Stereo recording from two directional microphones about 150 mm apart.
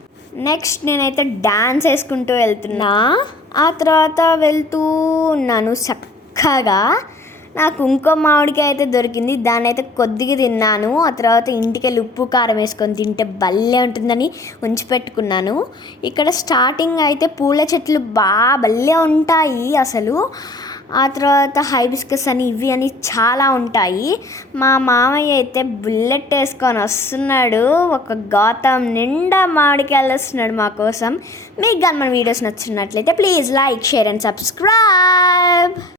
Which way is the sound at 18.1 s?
25° left (ahead or behind).